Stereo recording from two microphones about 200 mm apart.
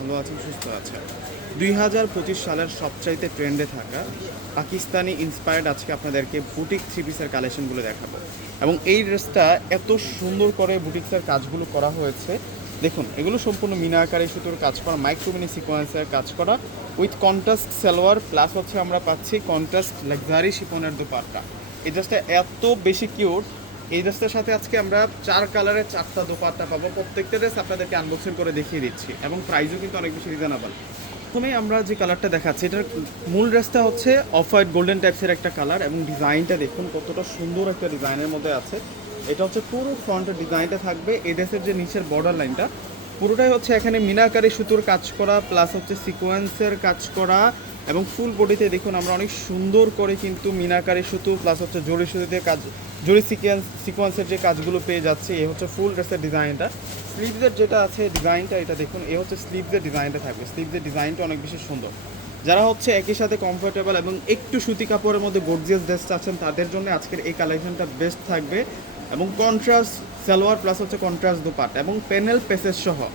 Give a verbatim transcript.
ভালো আছেন, সুস্থ আছেন। দুই হাজার পঁচিশ সালের সবচাইতে ট্রেন্ডে থাকা পাকিস্তানি ইন্সপায়ার্ড আজকে আপনাদেরকে বুটিক থ্রি পিসের কালেকশনগুলো দেখাবো। এবং এই ড্রেসটা এত সুন্দর করে বুটিক্সের কাজগুলো করা হয়েছে, দেখুন এগুলো সম্পূর্ণ মিনাকারি সুতোর কাজ করা, মাইক্রোমিনি সিকোয়েন্সের কাজ করা উইথ কন্ট্রাস্ট সালোয়ার, প্লাস হচ্ছে আমরা পাচ্ছি কন্ট্রাস্ট লাক্সারি শিফনের দোপাট্টা। এই ড্রেসটা এত বেশি কিউট। এই ড্রেসটার সাথে আজকে আমরা চার কালারের চারটা দোপাট্টা পাবো। প্রত্যেকটা ড্রেস আপনাদেরকে আনবক্সিং করে দেখিয়ে দিচ্ছি এবং প্রাইসও কিন্তু অনেক বেশি রিজনেবল। প্রথমেই আমরা যে কালারটা দেখাচ্ছি, এটার মূল ড্রেসটা হচ্ছে অফ হোয়াইট গোল্ডেন টাইপসের একটা কালার এবং ডিজাইনটা দেখুন কতটা সুন্দর একটা ডিজাইনের মধ্যে আছে। এটা হচ্ছে পুরো ফ্রন্টের ডিজাইনটা থাকবে। এই ড্রেসের যে নিচের বর্ডার লাইনটা পুরোটাই হচ্ছে এখানে মিনাকারি সুতোর কাজ করা, প্লাস হচ্ছে সিকোয়েন্সের কাজ করা এবং ফুল বডিতে দেখুন আমরা অনেক সুন্দর করে কিন্তু মিনাকারি সুতো প্লাস হচ্ছে জরি সুতোতে কাজ, জরি সিকোয়েন্স সিকোয়েন্সের যে কাজগুলো পেয়ে যাচ্ছে। এই হচ্ছে ফুল ড্রেসের ডিজাইনটা। স্লিভসের যেটা আছে ডিজাইনটা, এটা দেখুন এই হচ্ছে স্লিভসের ডিজাইনটা থাকবে। স্লিভসের ডিজাইনটা অনেক বেশি সুন্দর। যারা হচ্ছে একই সাথে কমফোর্টেবল এবং একটু সুতি কাপড়ের মধ্যে গর্জিয়াস ড্রেস আছেন তাদের জন্য আজকের এই কালেকশনটা বেস্ট থাকবে। এবং কন্ট্রাস্ট সালোয়ার প্লাস হচ্ছে কন্ট্রাস্ট দোপাট্টা এবং প্যানেল পেসেস সহ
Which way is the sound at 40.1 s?
40° right (ahead or behind).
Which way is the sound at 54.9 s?
40° right (ahead or behind).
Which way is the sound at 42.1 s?
55° right (ahead or behind).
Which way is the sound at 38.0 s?
35° right (ahead or behind).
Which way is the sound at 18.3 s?
50° right (ahead or behind).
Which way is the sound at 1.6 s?
40° right (ahead or behind).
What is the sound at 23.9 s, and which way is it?
Speech, 55° right (ahead or behind).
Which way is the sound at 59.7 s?
50° right (ahead or behind).